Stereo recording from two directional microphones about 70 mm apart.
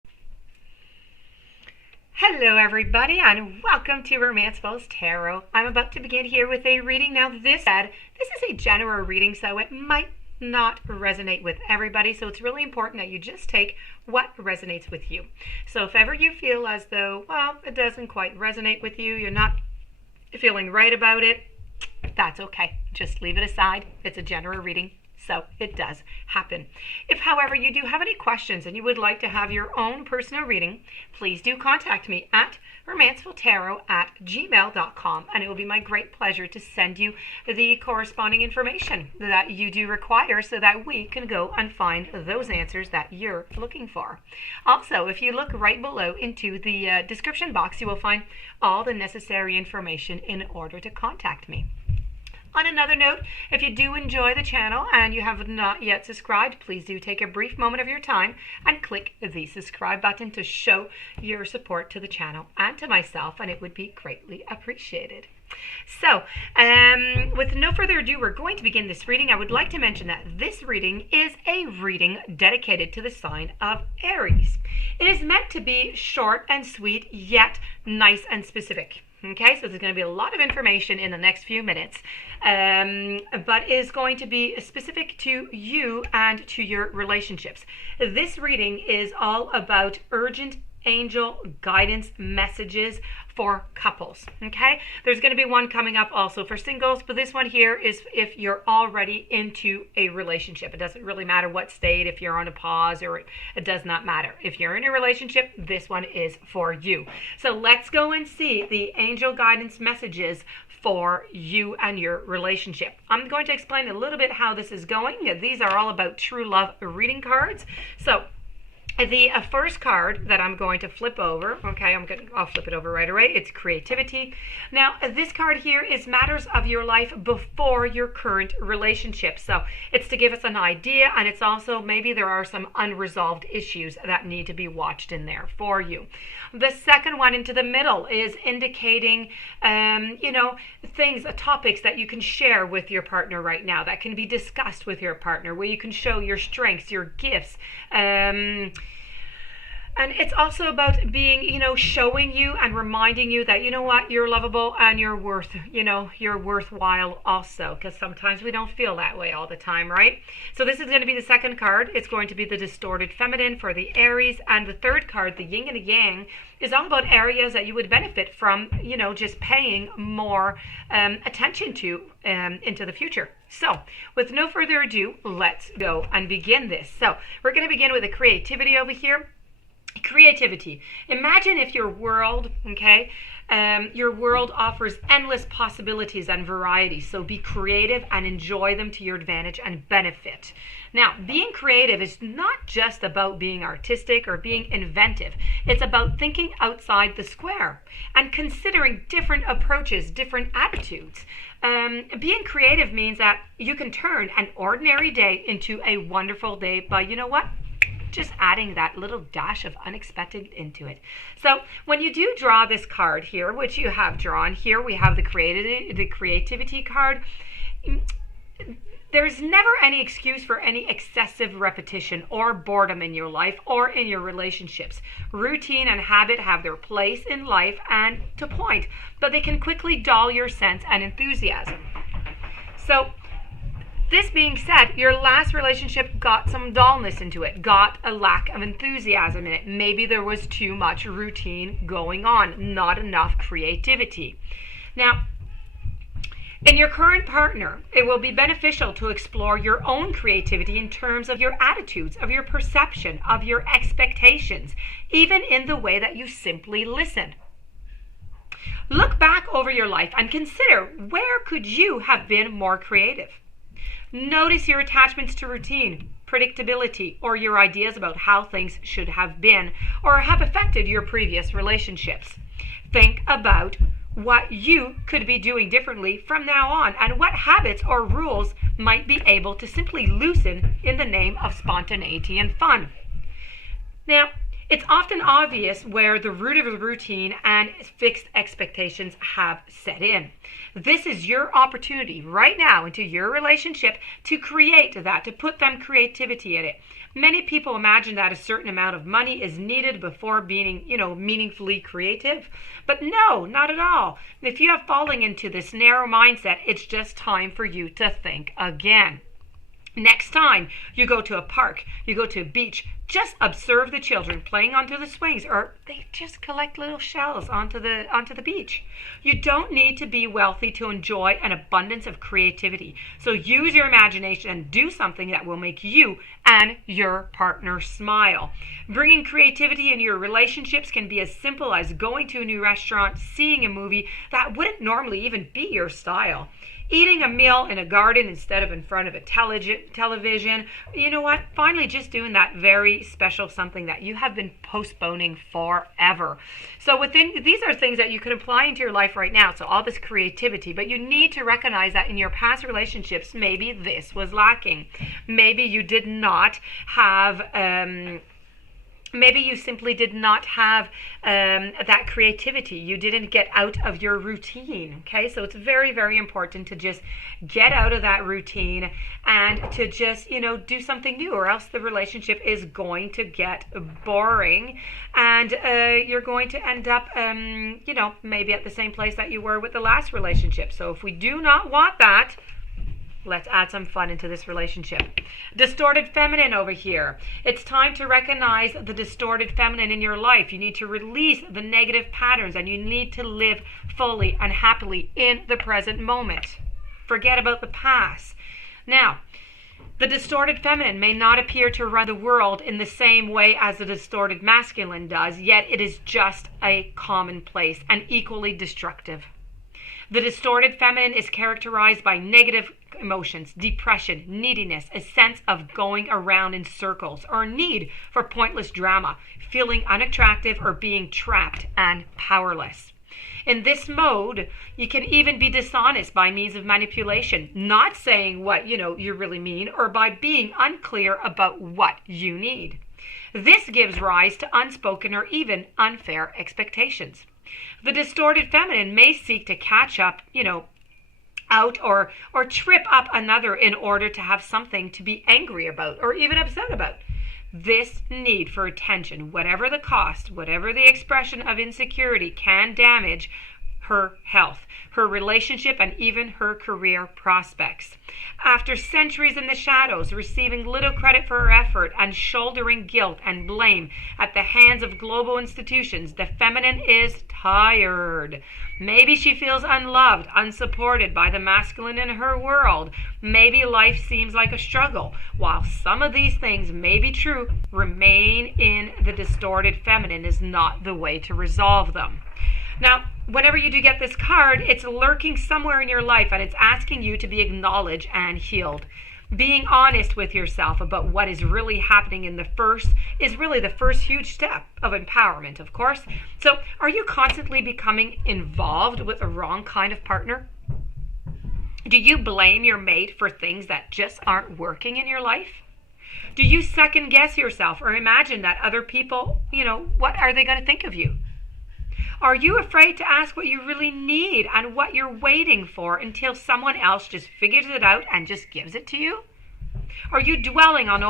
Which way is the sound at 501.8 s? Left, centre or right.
Right.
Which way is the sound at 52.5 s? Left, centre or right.
Right.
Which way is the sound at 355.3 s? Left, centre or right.
Right.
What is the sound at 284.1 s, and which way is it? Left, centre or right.
A woman's voice, right.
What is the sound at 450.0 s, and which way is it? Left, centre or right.
A woman's voice, right.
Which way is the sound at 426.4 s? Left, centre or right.
Right.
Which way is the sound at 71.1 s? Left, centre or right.
Right.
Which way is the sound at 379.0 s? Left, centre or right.
Right.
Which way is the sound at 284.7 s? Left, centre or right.
Right.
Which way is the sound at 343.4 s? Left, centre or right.
Right.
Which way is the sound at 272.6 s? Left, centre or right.
Right.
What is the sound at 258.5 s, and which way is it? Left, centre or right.
A woman's voice, right.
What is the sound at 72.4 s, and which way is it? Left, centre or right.
A woman's voice, right.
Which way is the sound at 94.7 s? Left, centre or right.
Right.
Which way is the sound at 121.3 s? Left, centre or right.
Right.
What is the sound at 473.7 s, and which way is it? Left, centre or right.
Speech, right.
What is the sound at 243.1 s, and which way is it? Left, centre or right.
A woman's voice, right.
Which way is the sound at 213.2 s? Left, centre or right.
Right.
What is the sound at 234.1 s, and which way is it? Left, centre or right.
A woman's voice, right.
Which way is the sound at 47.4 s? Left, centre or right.
Right.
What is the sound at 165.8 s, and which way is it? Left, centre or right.
A woman's voice, right.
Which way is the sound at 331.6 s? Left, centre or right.
Right.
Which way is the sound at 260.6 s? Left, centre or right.
Right.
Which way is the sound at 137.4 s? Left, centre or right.
Right.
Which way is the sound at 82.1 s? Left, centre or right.
Right.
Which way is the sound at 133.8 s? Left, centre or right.
Right.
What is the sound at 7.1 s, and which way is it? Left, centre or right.
A woman's voice, right.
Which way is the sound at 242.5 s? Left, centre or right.
Centre.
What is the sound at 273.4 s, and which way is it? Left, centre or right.
A woman's voice, right.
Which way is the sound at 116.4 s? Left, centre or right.
Centre.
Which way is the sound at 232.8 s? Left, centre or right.
Right.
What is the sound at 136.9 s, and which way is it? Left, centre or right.
A woman's voice, right.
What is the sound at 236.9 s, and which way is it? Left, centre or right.
A woman's voice, right.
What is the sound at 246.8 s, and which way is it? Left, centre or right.
A woman's voice, right.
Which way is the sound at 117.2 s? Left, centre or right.
Right.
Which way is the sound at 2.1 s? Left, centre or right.
Right.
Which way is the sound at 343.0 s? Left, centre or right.
Right.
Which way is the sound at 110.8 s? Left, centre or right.
Right.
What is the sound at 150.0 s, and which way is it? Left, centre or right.
A woman's voice, right.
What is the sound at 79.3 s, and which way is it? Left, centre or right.
A woman's voice, right.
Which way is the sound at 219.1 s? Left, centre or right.
Right.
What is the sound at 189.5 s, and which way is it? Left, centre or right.
A woman's voice, right.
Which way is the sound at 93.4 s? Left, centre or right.
Right.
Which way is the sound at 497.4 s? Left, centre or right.
Right.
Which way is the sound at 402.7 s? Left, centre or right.
Right.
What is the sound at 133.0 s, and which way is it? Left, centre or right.
Speech, right.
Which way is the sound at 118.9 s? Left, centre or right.
Right.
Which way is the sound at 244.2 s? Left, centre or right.
Right.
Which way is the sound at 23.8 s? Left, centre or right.
Right.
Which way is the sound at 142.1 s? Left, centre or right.
Right.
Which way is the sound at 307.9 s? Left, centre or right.
Right.